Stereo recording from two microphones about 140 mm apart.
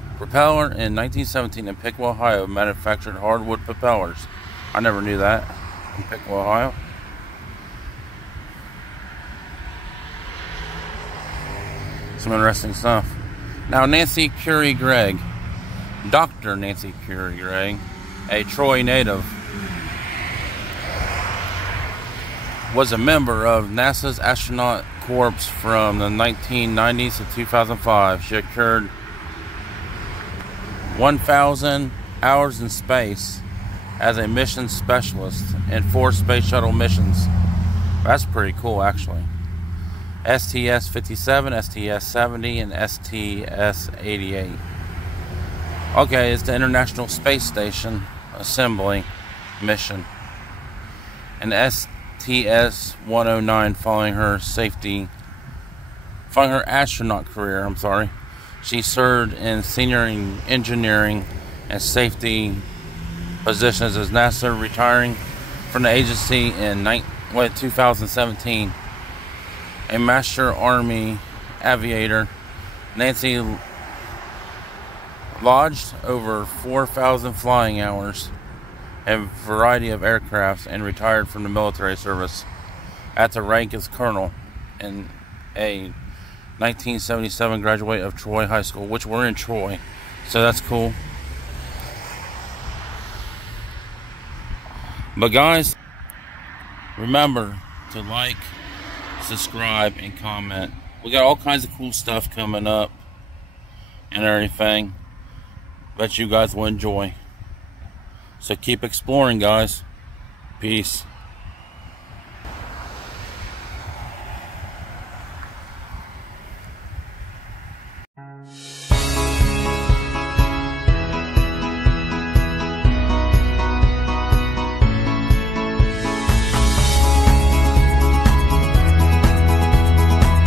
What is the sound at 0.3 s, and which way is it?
Speech, centre (ahead or behind).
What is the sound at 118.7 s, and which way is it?
Music, centre (ahead or behind).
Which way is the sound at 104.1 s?
10° right (ahead or behind).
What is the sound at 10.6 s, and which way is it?
Vehicle, 50° left (ahead or behind).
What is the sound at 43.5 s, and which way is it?
Speech, 5° left (ahead or behind).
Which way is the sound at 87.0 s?
Centre (ahead or behind).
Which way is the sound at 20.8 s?
85° left.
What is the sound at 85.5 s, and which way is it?
Speech, centre (ahead or behind).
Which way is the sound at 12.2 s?
10° left (ahead or behind).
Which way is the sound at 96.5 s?
15° left (ahead or behind).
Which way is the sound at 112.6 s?
40° left (ahead or behind).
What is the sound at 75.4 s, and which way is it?
Speech, centre (ahead or behind).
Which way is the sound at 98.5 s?
30° left (ahead or behind).